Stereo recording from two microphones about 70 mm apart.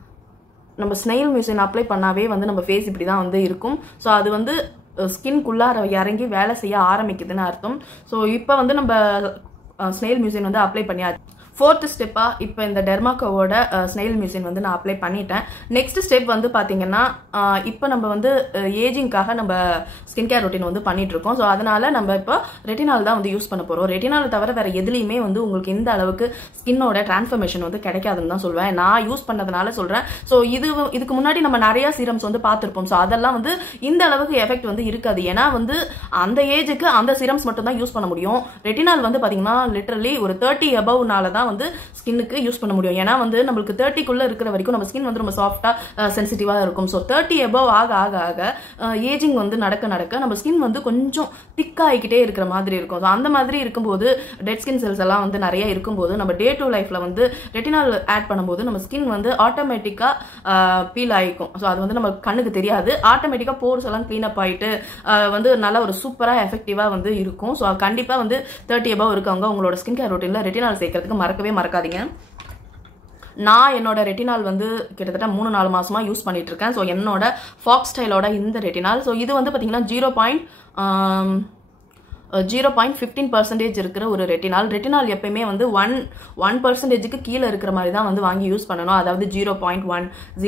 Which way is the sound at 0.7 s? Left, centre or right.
Left.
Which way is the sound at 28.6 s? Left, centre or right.
Left.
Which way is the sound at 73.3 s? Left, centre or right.
Left.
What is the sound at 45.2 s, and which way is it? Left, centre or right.
A woman's voice, left.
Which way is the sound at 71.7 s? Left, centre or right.
Centre.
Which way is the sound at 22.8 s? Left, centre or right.
Left.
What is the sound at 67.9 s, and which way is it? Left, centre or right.
A woman's voice, left.